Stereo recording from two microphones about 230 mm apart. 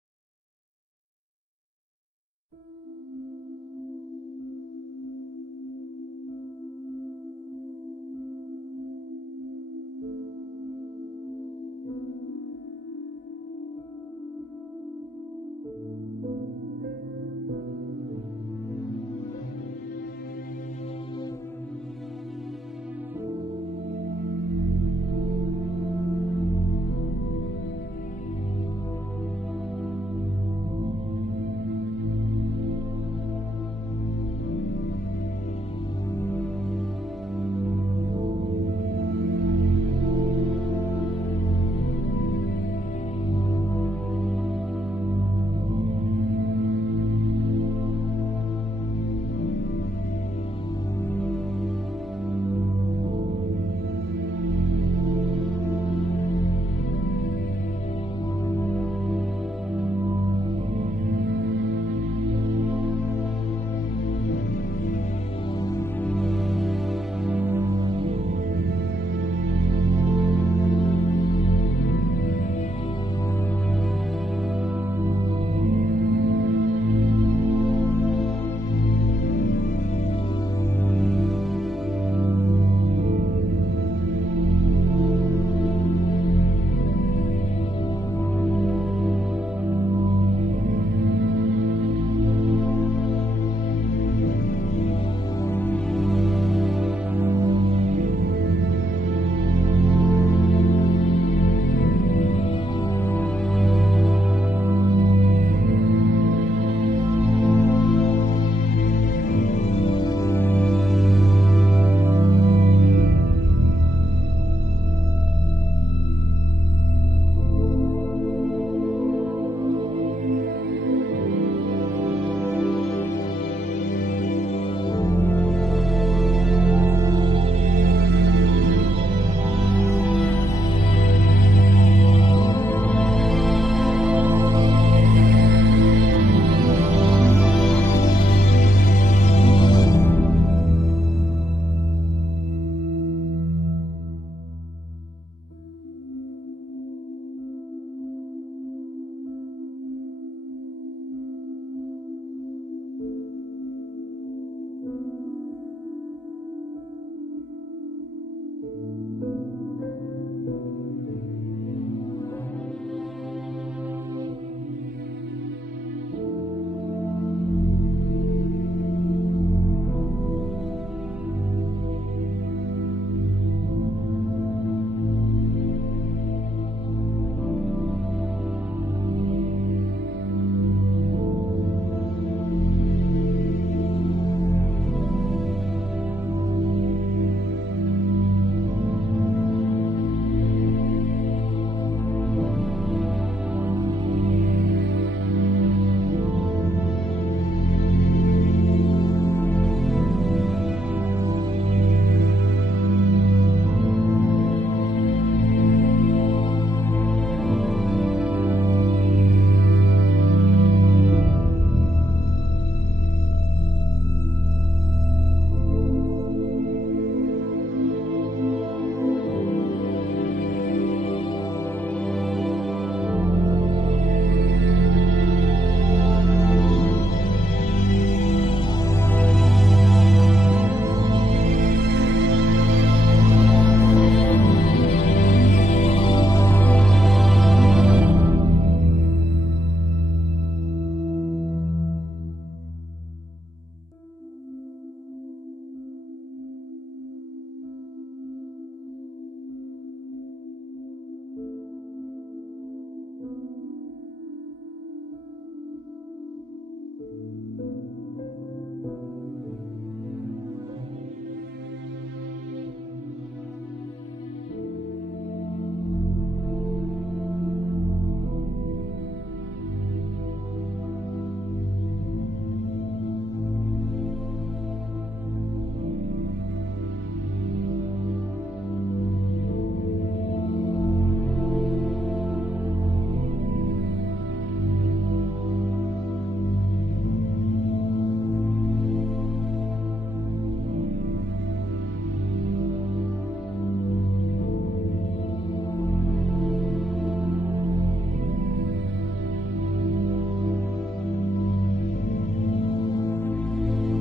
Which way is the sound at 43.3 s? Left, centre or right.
Centre.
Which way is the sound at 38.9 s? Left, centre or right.
Right.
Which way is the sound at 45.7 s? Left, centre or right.
Right.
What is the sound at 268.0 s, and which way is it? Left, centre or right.
Music, right.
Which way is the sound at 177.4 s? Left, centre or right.
Centre.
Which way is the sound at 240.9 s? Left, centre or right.
Centre.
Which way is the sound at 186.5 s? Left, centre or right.
Right.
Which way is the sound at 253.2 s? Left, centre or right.
Right.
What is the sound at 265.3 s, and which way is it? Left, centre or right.
Music, left.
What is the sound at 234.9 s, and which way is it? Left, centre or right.
Music, left.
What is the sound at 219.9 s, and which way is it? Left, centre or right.
Music, left.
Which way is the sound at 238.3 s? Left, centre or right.
Right.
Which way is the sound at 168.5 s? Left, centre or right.
Left.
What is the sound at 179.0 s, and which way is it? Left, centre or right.
Music, right.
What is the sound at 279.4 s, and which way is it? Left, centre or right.
Music, left.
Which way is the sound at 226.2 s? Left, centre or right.
Centre.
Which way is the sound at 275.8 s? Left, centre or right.
Right.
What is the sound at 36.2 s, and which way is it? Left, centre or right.
Music, centre.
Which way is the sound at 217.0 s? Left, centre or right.
Right.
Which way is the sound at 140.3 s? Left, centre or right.
Centre.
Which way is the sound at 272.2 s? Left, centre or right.
Left.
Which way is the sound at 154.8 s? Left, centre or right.
Centre.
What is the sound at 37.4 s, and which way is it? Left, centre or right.
Music, centre.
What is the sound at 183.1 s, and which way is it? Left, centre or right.
Music, left.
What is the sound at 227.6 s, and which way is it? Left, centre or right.
Music, left.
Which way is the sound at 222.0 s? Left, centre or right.
Centre.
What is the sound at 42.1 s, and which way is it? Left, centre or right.
Music, left.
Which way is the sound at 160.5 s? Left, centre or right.
Left.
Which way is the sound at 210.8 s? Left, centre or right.
Centre.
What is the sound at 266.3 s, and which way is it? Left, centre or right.
Music, centre.